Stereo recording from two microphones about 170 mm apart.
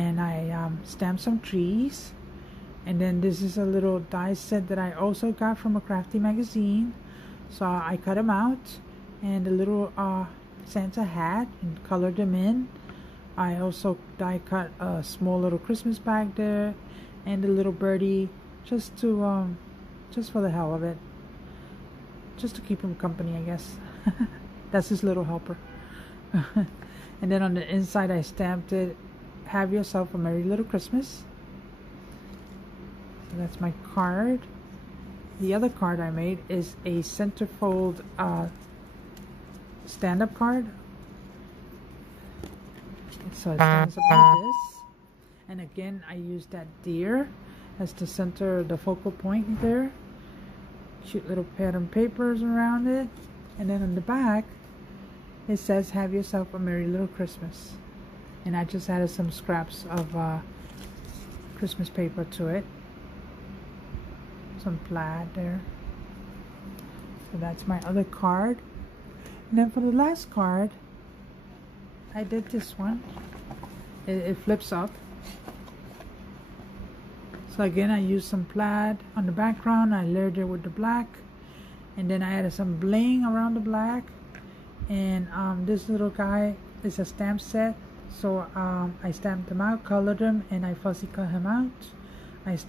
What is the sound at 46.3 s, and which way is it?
Speech, 5° right (ahead or behind).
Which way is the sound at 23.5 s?
Centre (ahead or behind).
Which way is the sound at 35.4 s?
5° right (ahead or behind).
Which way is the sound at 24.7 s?
Centre (ahead or behind).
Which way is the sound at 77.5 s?
5° right (ahead or behind).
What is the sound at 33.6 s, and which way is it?
A woman's voice, 5° right (ahead or behind).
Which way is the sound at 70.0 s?
35° right (ahead or behind).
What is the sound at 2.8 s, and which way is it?
Speech, centre (ahead or behind).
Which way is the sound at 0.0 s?
Centre (ahead or behind).